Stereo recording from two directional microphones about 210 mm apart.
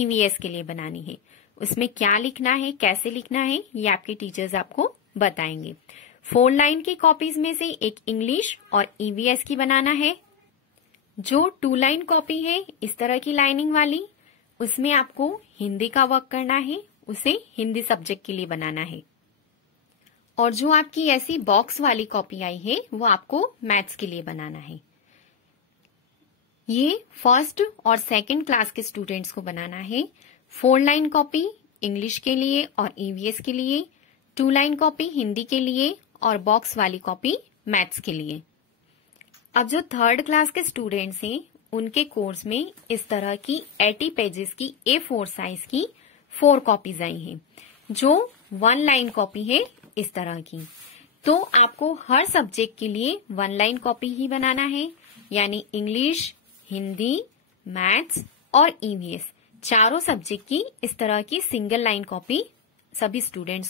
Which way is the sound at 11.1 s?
30° left (ahead or behind).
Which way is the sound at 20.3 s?
30° left (ahead or behind).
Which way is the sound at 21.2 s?
35° left (ahead or behind).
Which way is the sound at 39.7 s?
35° left (ahead or behind).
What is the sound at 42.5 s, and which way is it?
Speech, 30° left (ahead or behind).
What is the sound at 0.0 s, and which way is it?
A woman's voice, 35° left (ahead or behind).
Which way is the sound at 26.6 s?
35° left (ahead or behind).